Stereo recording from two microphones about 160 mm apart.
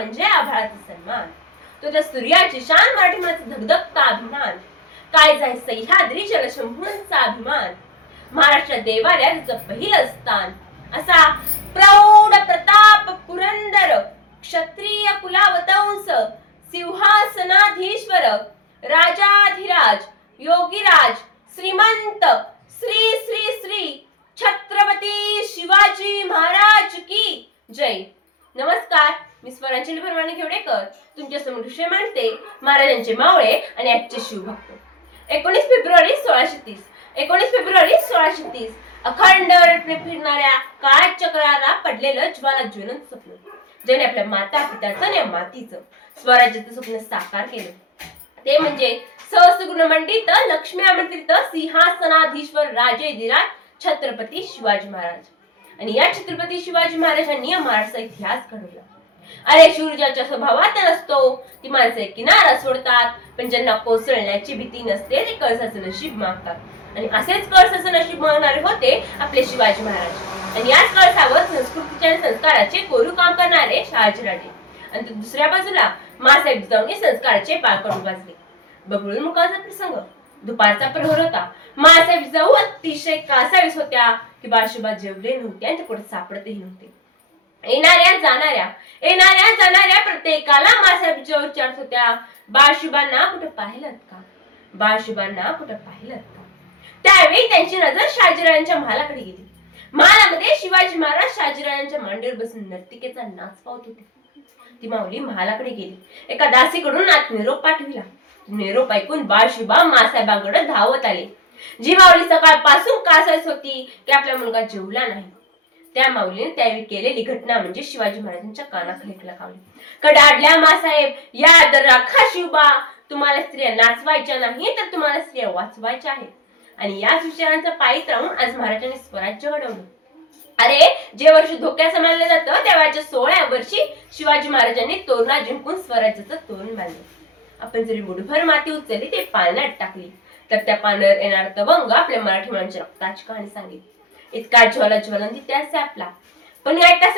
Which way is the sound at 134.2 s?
30° left (ahead or behind).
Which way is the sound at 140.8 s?
30° left (ahead or behind).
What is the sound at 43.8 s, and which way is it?
A woman's voice, 25° left (ahead or behind).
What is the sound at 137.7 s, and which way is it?
A woman's voice, 25° left (ahead or behind).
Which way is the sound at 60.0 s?
30° left (ahead or behind).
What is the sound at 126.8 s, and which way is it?
A woman's voice, 30° left (ahead or behind).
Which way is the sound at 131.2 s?
35° left (ahead or behind).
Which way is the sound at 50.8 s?
30° left (ahead or behind).